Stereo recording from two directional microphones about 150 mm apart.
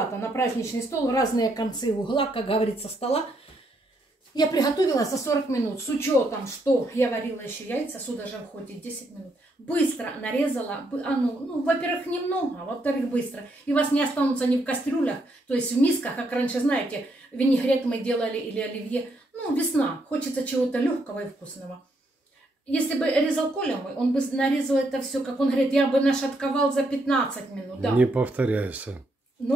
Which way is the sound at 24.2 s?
5° left (ahead or behind).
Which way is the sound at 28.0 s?
10° right (ahead or behind).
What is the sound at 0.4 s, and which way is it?
Speech, 20° left (ahead or behind).